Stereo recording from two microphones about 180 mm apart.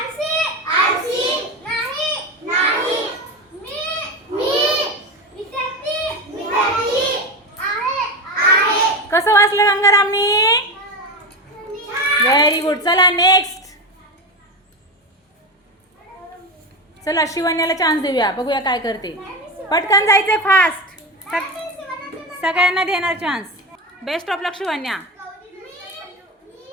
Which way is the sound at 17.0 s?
20° left (ahead or behind).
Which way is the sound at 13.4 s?
20° left (ahead or behind).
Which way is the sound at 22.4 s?
5° right (ahead or behind).